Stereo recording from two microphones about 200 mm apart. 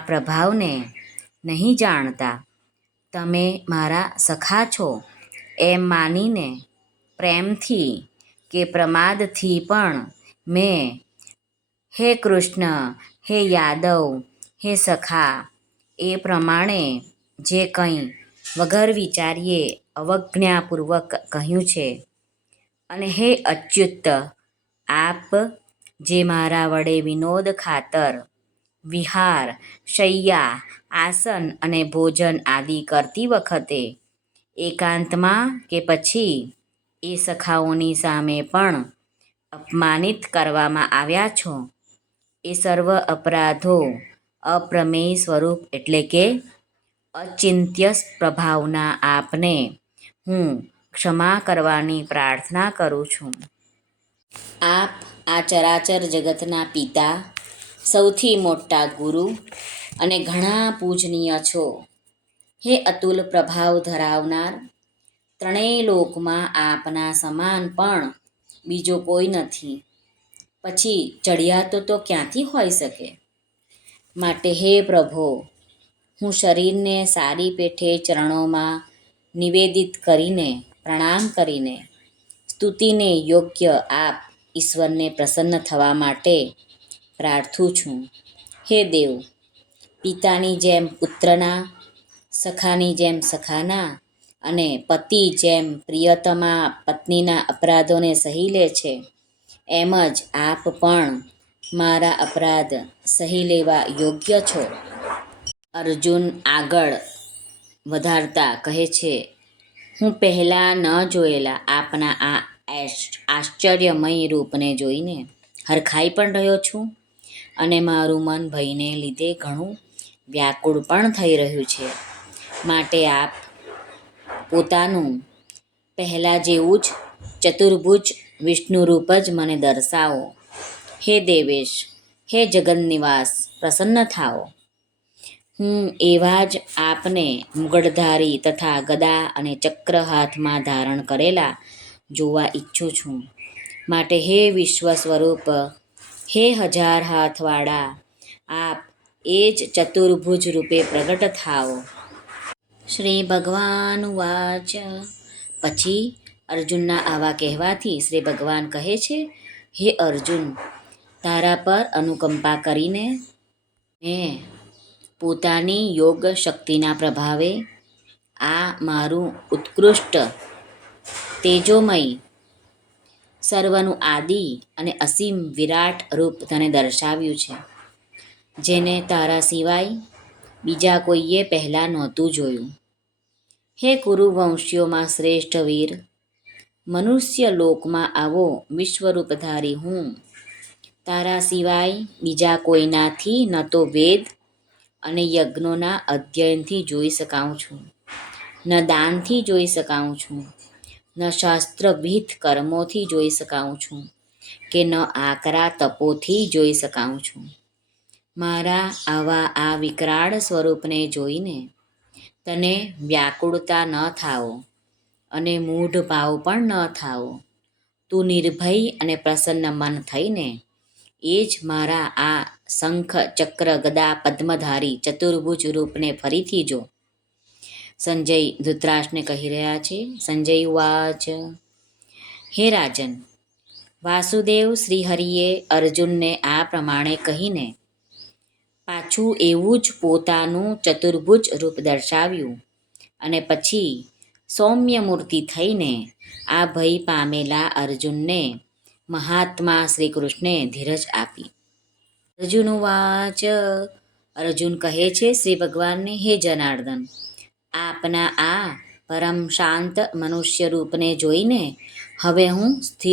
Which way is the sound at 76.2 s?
25° right (ahead or behind).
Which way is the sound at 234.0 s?
30° right (ahead or behind).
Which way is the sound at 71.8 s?
30° right (ahead or behind).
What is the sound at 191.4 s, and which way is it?
Speech, 30° right (ahead or behind).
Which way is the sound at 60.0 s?
25° right (ahead or behind).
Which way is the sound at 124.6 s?
30° right (ahead or behind).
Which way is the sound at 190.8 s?
30° right (ahead or behind).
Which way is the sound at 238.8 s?
30° right (ahead or behind).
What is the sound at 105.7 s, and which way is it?
Speech, 25° right (ahead or behind).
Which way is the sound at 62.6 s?
30° right (ahead or behind).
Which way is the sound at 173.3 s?
25° right (ahead or behind).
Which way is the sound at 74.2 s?
25° right (ahead or behind).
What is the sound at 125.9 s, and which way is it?
Speech, 30° right (ahead or behind).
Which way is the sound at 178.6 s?
30° right (ahead or behind).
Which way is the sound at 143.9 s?
30° right (ahead or behind).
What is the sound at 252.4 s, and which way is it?
Speech, 25° right (ahead or behind).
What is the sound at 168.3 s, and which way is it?
A woman's voice, 30° right (ahead or behind).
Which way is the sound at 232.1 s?
30° right (ahead or behind).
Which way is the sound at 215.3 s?
25° right (ahead or behind).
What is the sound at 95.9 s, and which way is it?
Speech, 25° right (ahead or behind).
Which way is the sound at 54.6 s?
25° right (ahead or behind).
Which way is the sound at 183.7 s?
30° right (ahead or behind).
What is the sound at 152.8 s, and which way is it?
A woman's voice, 25° right (ahead or behind).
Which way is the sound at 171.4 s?
30° right (ahead or behind).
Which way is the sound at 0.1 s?
15° right (ahead or behind).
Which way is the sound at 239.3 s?
30° right (ahead or behind).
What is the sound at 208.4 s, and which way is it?
Speech, 30° right (ahead or behind).